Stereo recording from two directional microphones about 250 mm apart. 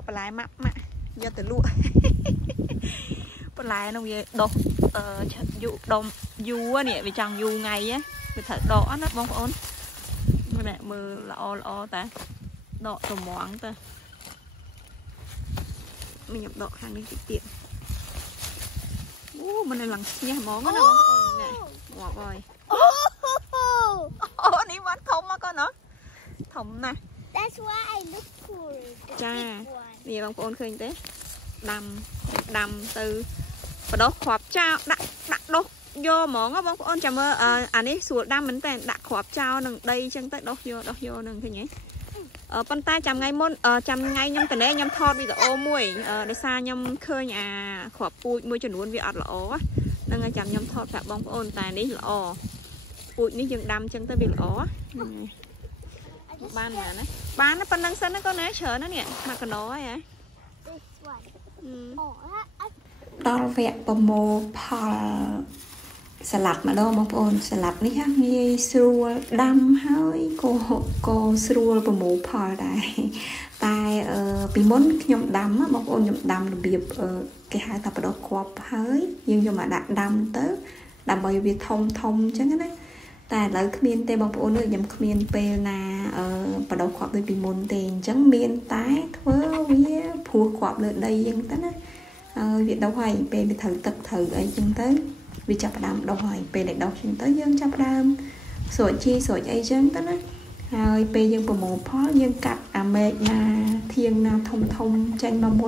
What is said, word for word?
ปลายมะมะยอดแต่ลวกปลายnó về đột dụ đom dú nè vì chẳng dú ngày á vì thật đỏ nó bông ôn mưa nè mưa là o là o ta đỏ tôm mỏng ta mình nhập đỏ hàng đi tiệm ô mình này lằng nha món nó bông ôn nè ngọt rồi ô ní vẫn không á con nó thòng nè that's why I look cool cha vì bông ôn khơi thế đầm đầm từ và đó khóp trao đặt đặt đốt vô món á bông ôn chả mơ anh ấy sủa đam mình tên đặt khóp trao nằng đây chân tới đốt vô đốt vô nằng thế nhỉ ở pan tay chăm ngày môn chăm ngày nhâm từ đấy nhâm thọt bây giờ ô mùi để xa nhâm khơi nhà khóp bụi mùi chuẩn luôn vì ọt là ó á nâng ngày chăm nhâm thọt phải bông ôn tài đấy là ó bụi ní dừng đam chân tới bị là ó ban là đấy ban nó pan nâng sân nó có né chờ nó nè mà còn nó áដល់វគ្គប្រមូលផលស្លាត់ម្ដងបងប្អូនស្លាត់នេះងាយស្រួលដាំហើយក៏ក៏ស្រួលប្រមូលផលដែរតែពីមុនខ្ញុំដាំបងប្អូនខ្ញុំដាំរបៀបគេហៅថាបដោះគ្រាប់ហើយយើងយកមកដាក់ដាំទៅដើម្បីវាធំធំអញ្ចឹងណាតែឥឡូវគ្មានទេបងប្អូនខ្ញុំគ្មានពេលណាបដោះគ្រាប់ដូចពីមុនទេអញ្ចឹងមានតែធ្វើវាព្រោះគ្រាប់លើដីអញ្ចឹងទៅណាviệc đâu hay về bị thử tập thử ấy chân tới vì chập đam đâu hay về để đâu chân tới dân chập đam sổi chi sổi ấy chân tới đó rồi về dân bộ một phó dân cặp à mệt là thiên thông thông tranh mà muốn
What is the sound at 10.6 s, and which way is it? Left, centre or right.
Speech, centre.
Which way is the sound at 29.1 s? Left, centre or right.
Centre.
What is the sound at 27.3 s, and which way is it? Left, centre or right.
Speech, left.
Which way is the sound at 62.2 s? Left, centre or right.
Centre.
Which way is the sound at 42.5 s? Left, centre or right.
Centre.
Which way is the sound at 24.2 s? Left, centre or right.
Centre.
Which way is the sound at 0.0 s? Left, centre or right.
Centre.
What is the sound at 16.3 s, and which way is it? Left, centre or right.
Speech, centre.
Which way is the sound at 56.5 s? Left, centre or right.
Centre.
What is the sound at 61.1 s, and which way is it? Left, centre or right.
Bird, right.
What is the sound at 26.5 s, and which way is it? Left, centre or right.
Speech, centre.